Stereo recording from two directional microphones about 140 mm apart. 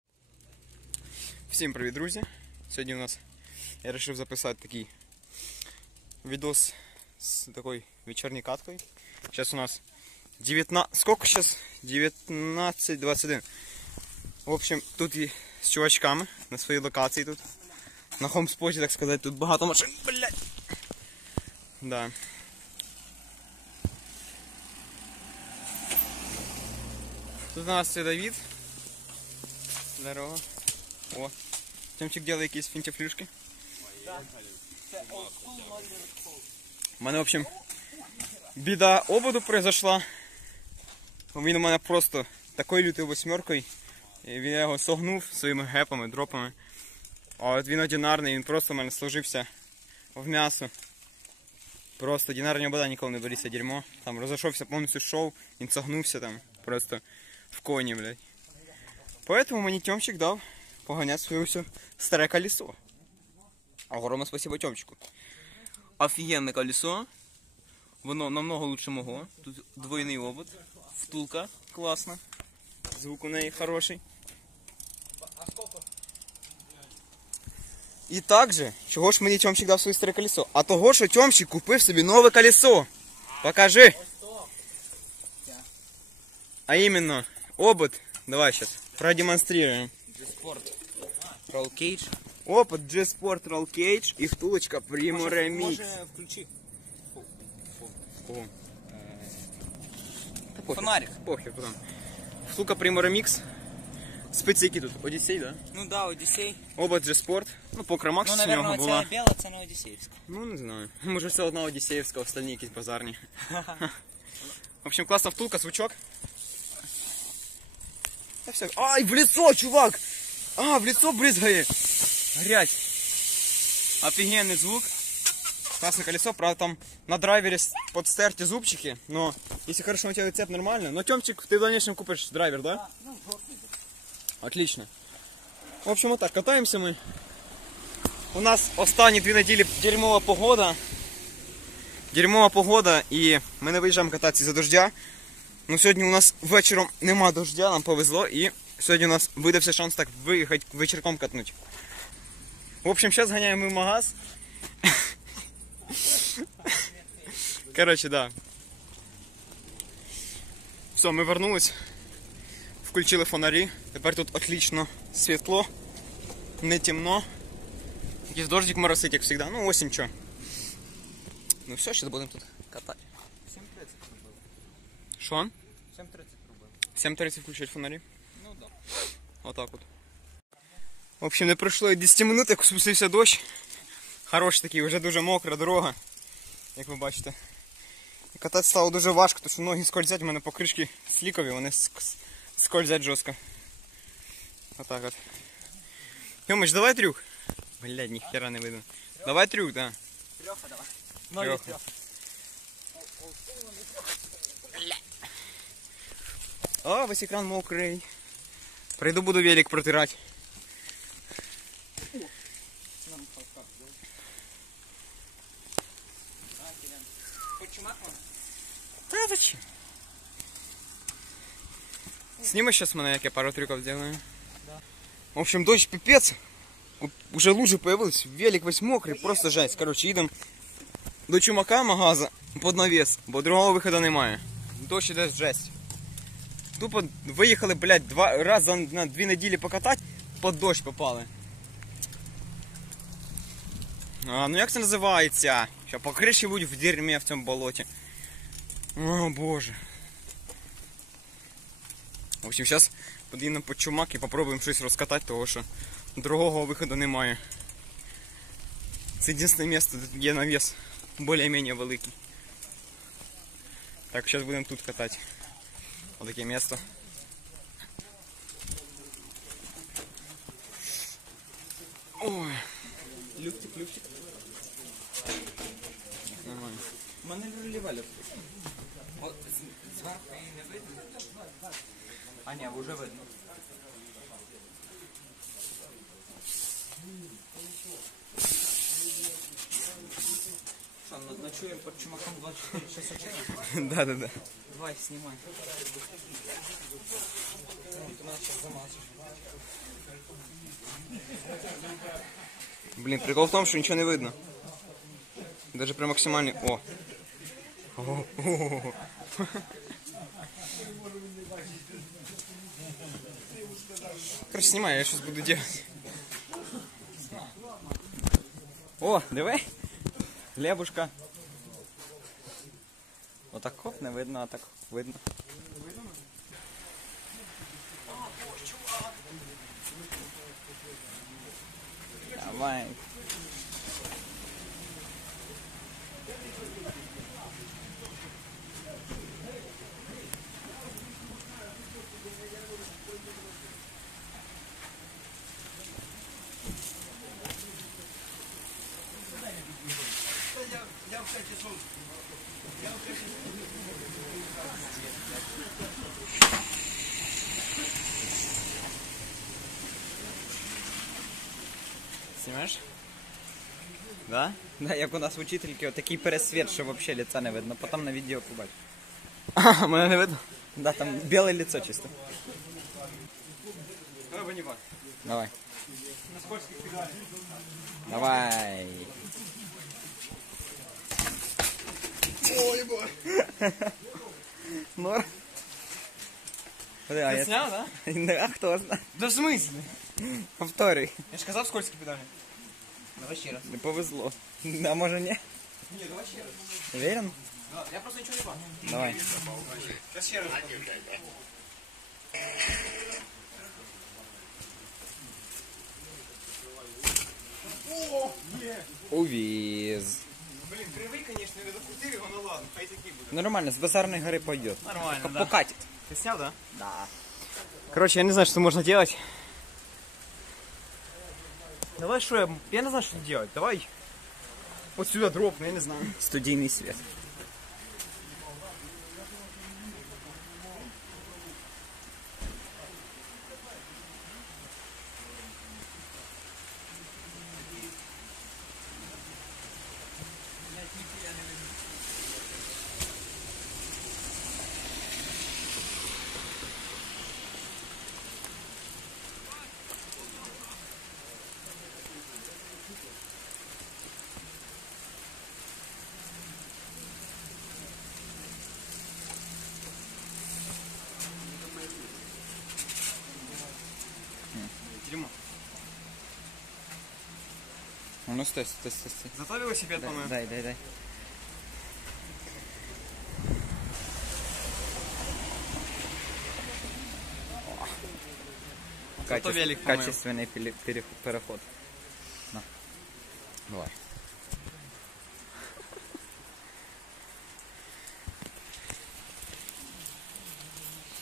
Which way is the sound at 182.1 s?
15° left (ahead or behind).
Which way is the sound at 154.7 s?
Centre (ahead or behind).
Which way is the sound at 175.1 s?
15° left (ahead or behind).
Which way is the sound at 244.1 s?
10° left (ahead or behind).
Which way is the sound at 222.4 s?
5° left (ahead or behind).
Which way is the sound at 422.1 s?
10° left (ahead or behind).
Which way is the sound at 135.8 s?
55° right (ahead or behind).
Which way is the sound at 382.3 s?
15° right (ahead or behind).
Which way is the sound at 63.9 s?
5° left (ahead or behind).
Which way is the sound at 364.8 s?
5° right (ahead or behind).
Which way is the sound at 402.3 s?
90° right.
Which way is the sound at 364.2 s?
20° left (ahead or behind).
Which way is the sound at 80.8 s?
15° left (ahead or behind).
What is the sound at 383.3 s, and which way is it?
Speech, 15° right (ahead or behind).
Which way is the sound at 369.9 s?
15° right (ahead or behind).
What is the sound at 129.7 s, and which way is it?
Speech, 90° right.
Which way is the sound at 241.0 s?
40° left (ahead or behind).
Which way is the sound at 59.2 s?
15° left (ahead or behind).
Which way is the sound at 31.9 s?
10° left (ahead or behind).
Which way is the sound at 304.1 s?
10° left (ahead or behind).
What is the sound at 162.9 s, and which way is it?
Speech, 20° left (ahead or behind).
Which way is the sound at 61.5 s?
10° left (ahead or behind).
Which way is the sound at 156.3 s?
5° left (ahead or behind).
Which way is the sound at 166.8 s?
Centre (ahead or behind).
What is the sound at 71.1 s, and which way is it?
Speech, 5° left (ahead or behind).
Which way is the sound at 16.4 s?
20° left (ahead or behind).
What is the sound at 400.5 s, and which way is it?
Speech, 65° right (ahead or behind).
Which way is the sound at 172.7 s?
20° left (ahead or behind).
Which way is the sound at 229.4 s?
30° left (ahead or behind).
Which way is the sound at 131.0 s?
35° right (ahead or behind).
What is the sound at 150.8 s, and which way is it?
Speech, 30° left (ahead or behind).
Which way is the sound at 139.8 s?
40° left (ahead or behind).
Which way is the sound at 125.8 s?
Centre (ahead or behind).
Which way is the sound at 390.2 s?
20° right (ahead or behind).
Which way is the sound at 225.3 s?
15° left (ahead or behind).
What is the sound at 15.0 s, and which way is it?
Speech, 10° left (ahead or behind).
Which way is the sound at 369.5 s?
30° right (ahead or behind).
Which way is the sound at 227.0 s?
5° left (ahead or behind).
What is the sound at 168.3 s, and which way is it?
Speech, 5° left (ahead or behind).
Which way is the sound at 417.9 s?
25° left (ahead or behind).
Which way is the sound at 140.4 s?
40° left (ahead or behind).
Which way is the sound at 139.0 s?
Centre (ahead or behind).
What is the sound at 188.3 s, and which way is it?
Speech, 25° left (ahead or behind).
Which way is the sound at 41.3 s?
10° left (ahead or behind).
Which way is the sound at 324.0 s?
15° right (ahead or behind).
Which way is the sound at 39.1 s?
10° left (ahead or behind).